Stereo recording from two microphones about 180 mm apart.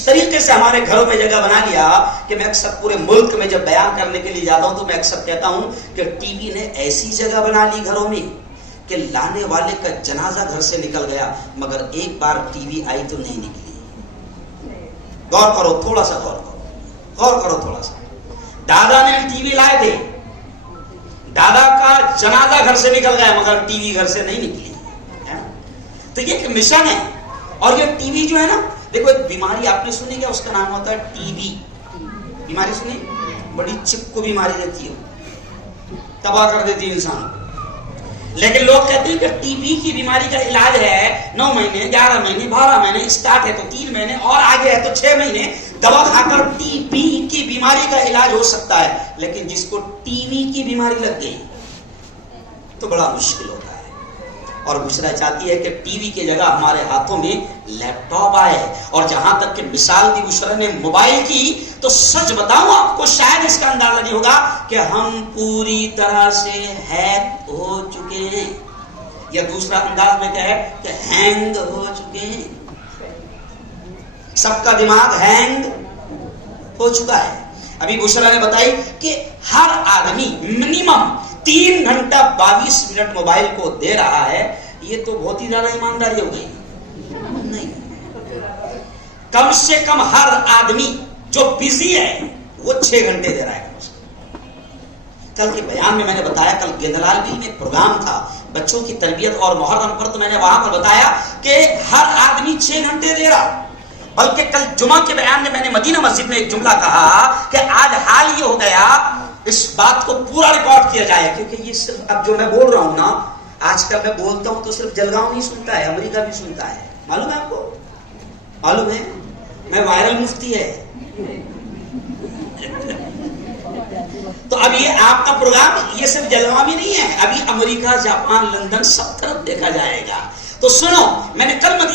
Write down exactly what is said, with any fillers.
तरीके से हमारे घरों में जगह बना लिया कि मैं अक्सर पूरे मुल्क में जब बयान करने के लिए जाता हूं तो मैं अक्सर कहता हूं कि टीवी ने ऐसी जगह बना ली घरों में कि लाने वाले का जनाजा घर से निकल गया मगर एक बार टीवी आई तो नहीं निकली। गौर करो, थोड़ा सा गौर करो, गौर करो थोड़ा सा। दादा ने टीवी लाए थे, दादा का जनाजा घर से निकल गया मगर टीवी घर से नहीं निकली। तो ये एक मिशन है। और ये टीवी जो है ना, देखो एक बीमारी आपने सुनी क्या, उसका नाम होता है टीबी। बीमारी सुनी, बड़ी चिपको बीमारी रहती है, तबाह कर देती है इंसान। लेकिन लोग कहते हैं कि टीबी की बीमारी का इलाज है नौ महीने, ग्यारह महीने, बारह महीने, स्टार्ट है तो तीन महीने और आगे है तो छह महीने दवा खाकर टीबी की बीमारी का इलाज हो सकता है। लेकिन जिसको टीवी की बीमारी लग गई तो बड़ा मुश्किल होता है। और बुशरा चाहती है कि टीवी की जगह हमारे हाथों में लैपटॉप आए। और जहां तक कि मिसाल दी बुशरा ने मोबाइल की, तो सच बताऊं आपको शायद इसका अंदाजा नहीं होगा कि हम पूरी तरह से हैक हो चुके हैं, या दूसरा अंदाज में क्या है कि हैंग हो चुके हैं। सबका दिमाग हैंग हो चुका है। अभी बुशरा ने बताई कि हर आदमी मिनिमम तीन घंटा बाईस मिनट मोबाइल को दे रहा है। ये तो बहुत ही ज्यादा ईमानदारी हो गई। नहीं, कम से कम हर आदमी जो बिजी है वो छह घंटे दे रहा है। कल के बयान में मैंने बताया, कल गेंदलाल बिल में प्रोग्राम था बच्चों की तरबियत और मुहर्रम पर, तो मैंने वहां पर बताया कि हर आदमी छह घंटे दे रहा। बल्कि कल जुमा के बयान में मैंने मदीना मस्जिद में एक जुमला कहा कि आज हाल ये हो गया, इस बात को पूरा रिकॉर्ड किया जाए, क्योंकि ये सिर्फ अब जो मैं बोल रहा हूं ना, आजकल मैं बोलता हूं तो सिर्फ जलगांव नहीं सुनता है, अमेरिका भी सुनता है। मालूम है आपको? मालूम है? मैं वायरल मुफ्ती है। तो अब ये आपका प्रोग्राम ये सिर्फ जलगांव ही नहीं है, अभी अमेरिका, जापान, लंदन सब तरफ देखा जाएगा। तो सुनो, मैंने कल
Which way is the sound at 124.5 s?
35° left (ahead or behind).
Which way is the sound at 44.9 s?
40° left (ahead or behind).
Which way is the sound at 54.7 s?
40° left (ahead or behind).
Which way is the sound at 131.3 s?
35° left (ahead or behind).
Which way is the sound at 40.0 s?
45° left (ahead or behind).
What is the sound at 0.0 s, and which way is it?
A man's voice, 45° left (ahead or behind).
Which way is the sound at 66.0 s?
40° left (ahead or behind).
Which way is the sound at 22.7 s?
35° left (ahead or behind).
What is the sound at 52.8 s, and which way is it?
A man's voice, 40° left (ahead or behind).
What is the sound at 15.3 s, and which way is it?
A man's voice, 40° left (ahead or behind).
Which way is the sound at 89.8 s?
35° left (ahead or behind).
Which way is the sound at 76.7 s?
35° left (ahead or behind).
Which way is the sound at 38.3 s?
45° left (ahead or behind).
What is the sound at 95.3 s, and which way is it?
A woman's voice, 40° left (ahead or behind).